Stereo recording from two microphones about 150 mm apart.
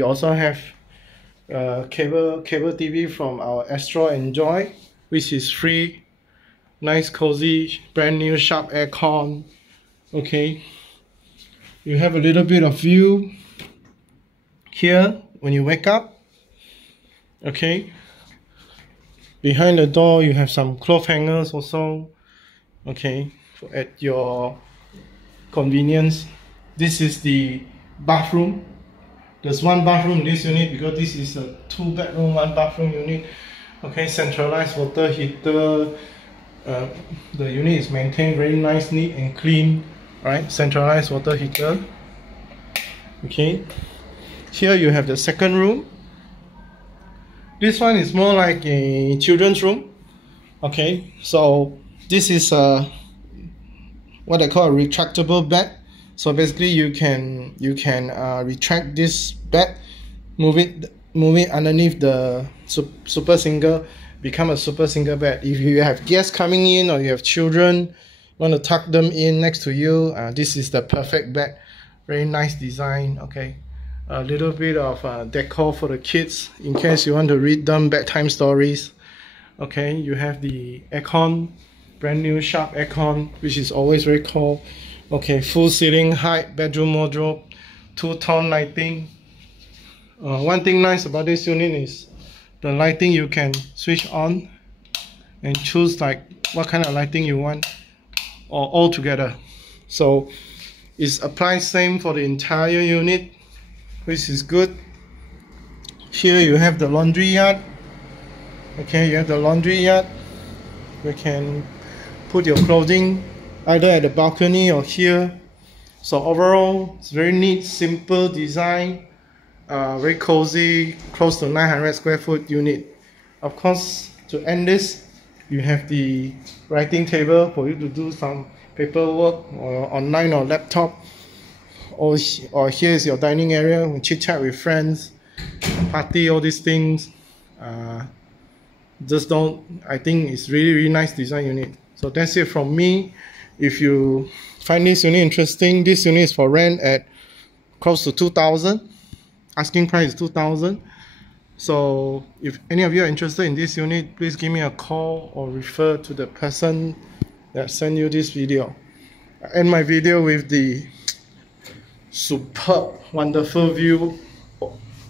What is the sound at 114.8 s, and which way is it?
Speech, 10° right (ahead or behind).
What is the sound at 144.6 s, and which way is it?
Speech, 50° right (ahead or behind).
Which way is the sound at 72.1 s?
20° right (ahead or behind).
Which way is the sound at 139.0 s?
10° right (ahead or behind).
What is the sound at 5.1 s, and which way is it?
Speech, 35° right (ahead or behind).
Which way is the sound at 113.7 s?
55° right (ahead or behind).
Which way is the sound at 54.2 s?
60° right (ahead or behind).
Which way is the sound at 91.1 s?
5° right (ahead or behind).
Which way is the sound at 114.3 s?
40° right (ahead or behind).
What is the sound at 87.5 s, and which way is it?
Speech, 30° right (ahead or behind).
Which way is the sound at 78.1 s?
5° right (ahead or behind).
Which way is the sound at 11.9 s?
90° right.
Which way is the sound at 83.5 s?
65° right (ahead or behind).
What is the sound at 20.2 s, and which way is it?
Speech, 85° right.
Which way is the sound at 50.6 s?
55° right (ahead or behind).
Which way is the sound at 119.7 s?
25° right (ahead or behind).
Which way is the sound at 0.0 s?
30° right (ahead or behind).